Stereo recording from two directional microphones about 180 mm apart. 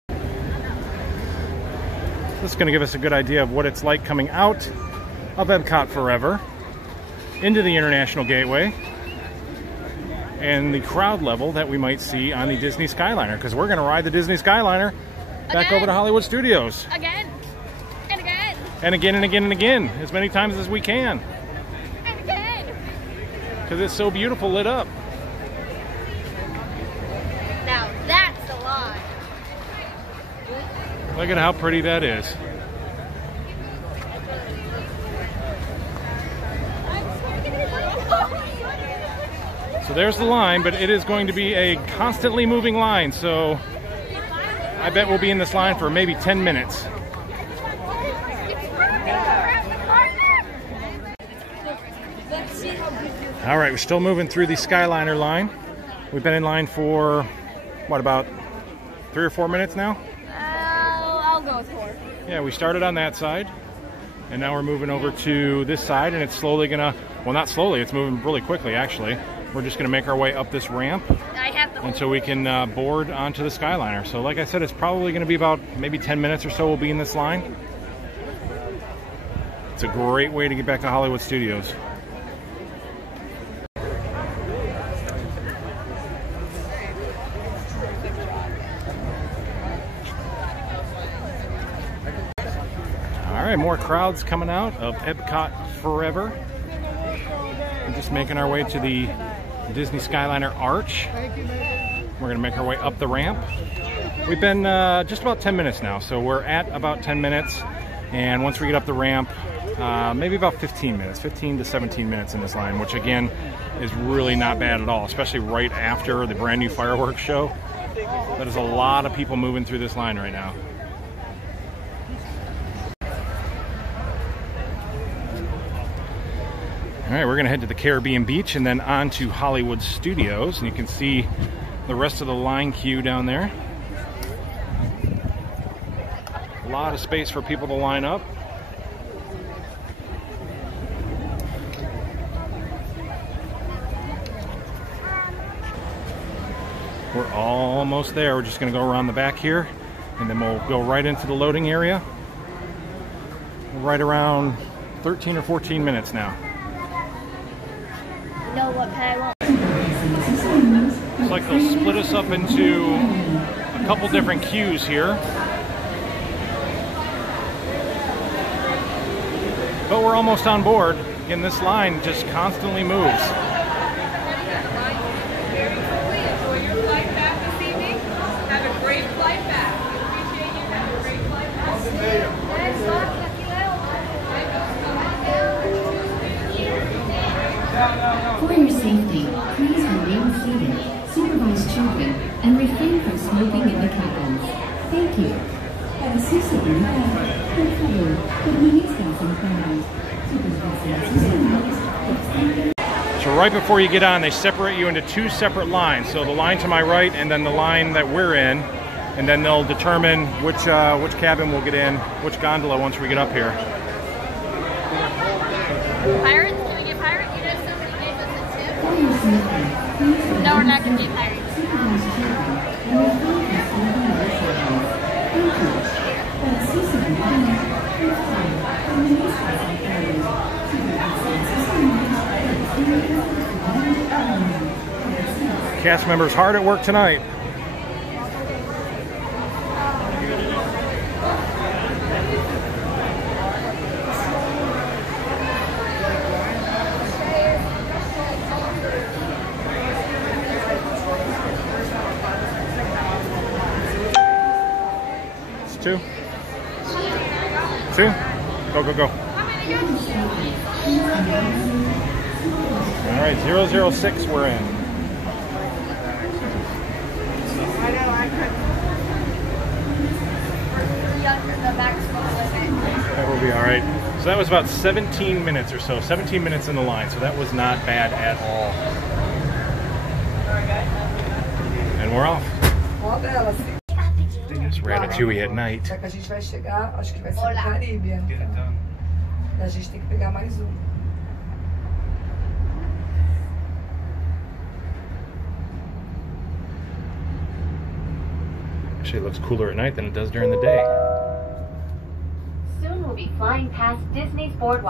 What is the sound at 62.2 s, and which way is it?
A man's voice, 5° right (ahead or behind).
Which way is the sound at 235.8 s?
15° right (ahead or behind).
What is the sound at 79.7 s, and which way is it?
Speech, 10° right (ahead or behind).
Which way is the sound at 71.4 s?
5° left (ahead or behind).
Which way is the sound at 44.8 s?
5° right (ahead or behind).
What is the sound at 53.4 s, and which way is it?
A man's voice, centre (ahead or behind).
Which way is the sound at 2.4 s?
10° right (ahead or behind).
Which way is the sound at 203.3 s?
Centre (ahead or behind).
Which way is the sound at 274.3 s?
5° right (ahead or behind).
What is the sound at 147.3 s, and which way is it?
Speech, 10° right (ahead or behind).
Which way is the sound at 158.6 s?
45° right (ahead or behind).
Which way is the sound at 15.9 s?
25° right (ahead or behind).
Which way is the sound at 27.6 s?
10° right (ahead or behind).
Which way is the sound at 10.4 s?
10° right (ahead or behind).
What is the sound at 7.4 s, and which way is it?
Speech, 10° right (ahead or behind).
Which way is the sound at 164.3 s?
Centre (ahead or behind).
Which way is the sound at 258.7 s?
10° right (ahead or behind).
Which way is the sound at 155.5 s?
10° right (ahead or behind).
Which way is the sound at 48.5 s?
60° left (ahead or behind).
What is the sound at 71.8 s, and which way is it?
Speech, 5° right (ahead or behind).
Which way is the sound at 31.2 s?
Centre (ahead or behind).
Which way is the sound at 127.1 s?
Centre (ahead or behind).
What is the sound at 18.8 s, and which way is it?
Speech, 5° right (ahead or behind).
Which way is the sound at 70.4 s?
10° right (ahead or behind).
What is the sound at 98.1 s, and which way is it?
Speech, 10° right (ahead or behind).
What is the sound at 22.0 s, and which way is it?
Vehicle, 15° right (ahead or behind).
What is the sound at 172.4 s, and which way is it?
Speech, 10° right (ahead or behind).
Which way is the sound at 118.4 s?
5° right (ahead or behind).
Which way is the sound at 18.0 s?
55° right (ahead or behind).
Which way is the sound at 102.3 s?
5° right (ahead or behind).